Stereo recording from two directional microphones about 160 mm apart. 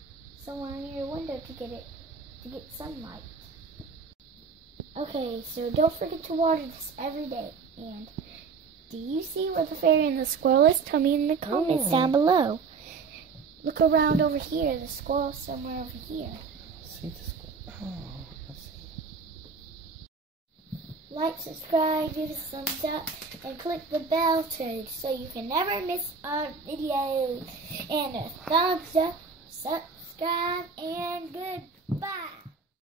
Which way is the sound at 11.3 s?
35° right (ahead or behind).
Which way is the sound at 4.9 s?
35° right (ahead or behind).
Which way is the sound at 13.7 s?
70° right (ahead or behind).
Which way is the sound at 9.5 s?
65° right (ahead or behind).